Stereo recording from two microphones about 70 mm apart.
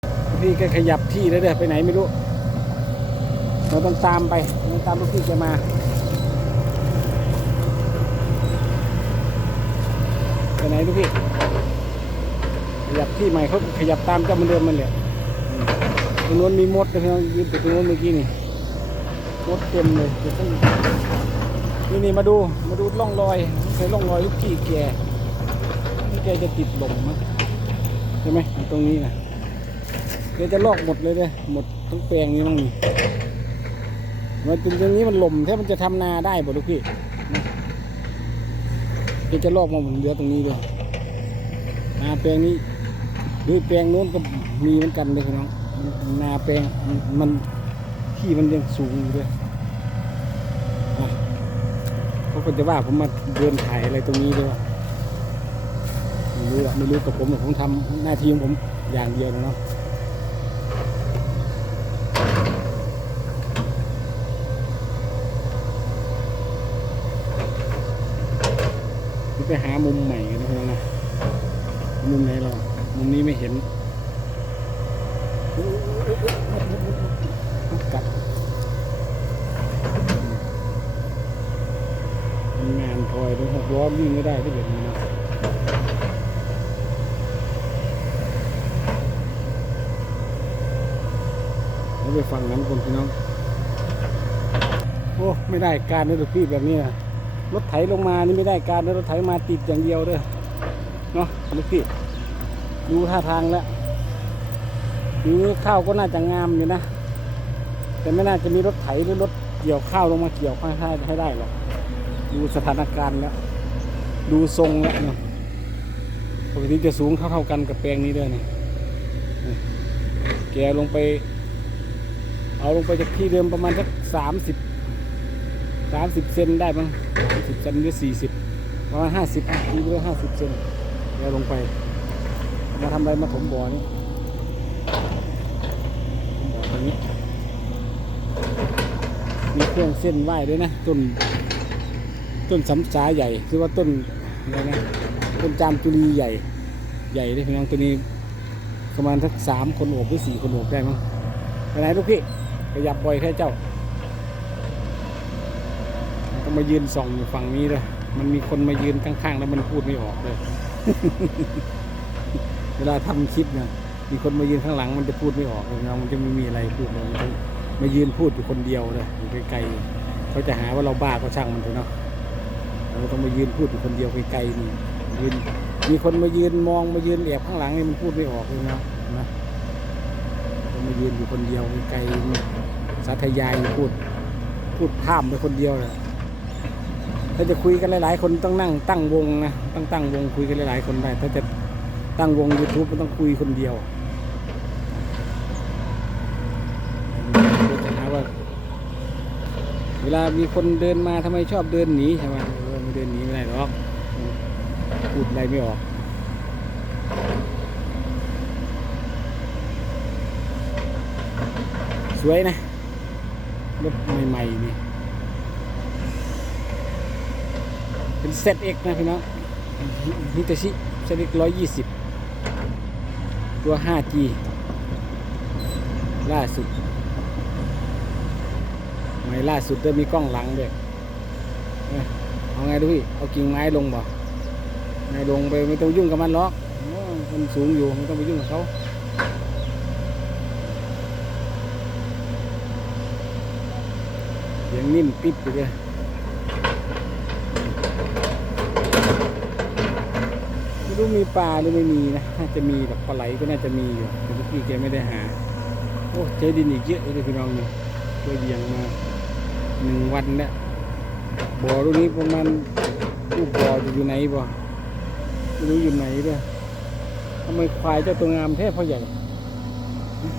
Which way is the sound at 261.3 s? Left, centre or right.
Centre.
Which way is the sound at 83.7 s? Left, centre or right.
Right.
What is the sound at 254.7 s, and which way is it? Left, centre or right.
Speech, right.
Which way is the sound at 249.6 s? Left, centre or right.
Centre.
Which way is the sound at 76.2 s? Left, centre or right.
Right.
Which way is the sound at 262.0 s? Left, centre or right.
Centre.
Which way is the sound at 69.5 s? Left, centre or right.
Centre.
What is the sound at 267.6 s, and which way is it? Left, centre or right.
Speech, left.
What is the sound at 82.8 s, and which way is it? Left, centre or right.
Vehicle, right.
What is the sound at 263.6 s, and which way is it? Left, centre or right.
Speech, centre.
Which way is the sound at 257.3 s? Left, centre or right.
Centre.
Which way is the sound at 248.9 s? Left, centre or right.
Right.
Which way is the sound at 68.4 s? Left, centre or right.
Centre.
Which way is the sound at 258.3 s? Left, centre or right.
Centre.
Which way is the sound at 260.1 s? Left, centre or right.
Centre.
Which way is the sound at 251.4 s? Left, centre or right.
Right.